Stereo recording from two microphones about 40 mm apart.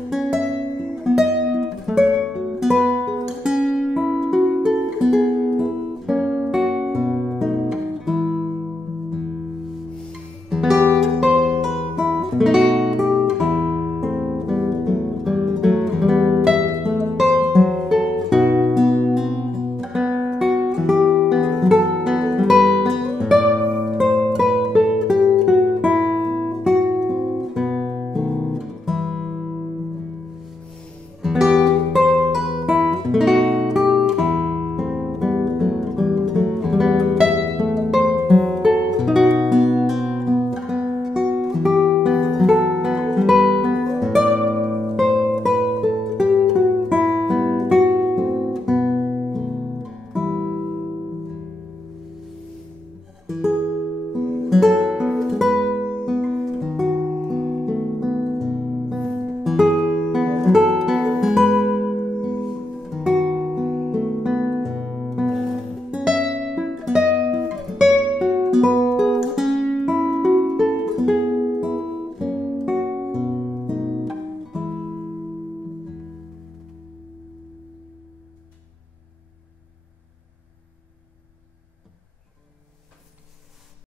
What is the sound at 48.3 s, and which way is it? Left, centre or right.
Guitar, right.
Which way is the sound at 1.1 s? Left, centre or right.
Centre.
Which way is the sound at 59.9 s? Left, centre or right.
Centre.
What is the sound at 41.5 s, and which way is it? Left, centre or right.
Music, centre.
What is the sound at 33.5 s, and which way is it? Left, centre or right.
Music, centre.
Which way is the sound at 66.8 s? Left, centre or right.
Centre.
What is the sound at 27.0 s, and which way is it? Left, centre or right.
Guitar, centre.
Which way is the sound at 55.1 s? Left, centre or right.
Centre.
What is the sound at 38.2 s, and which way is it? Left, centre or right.
Harp, centre.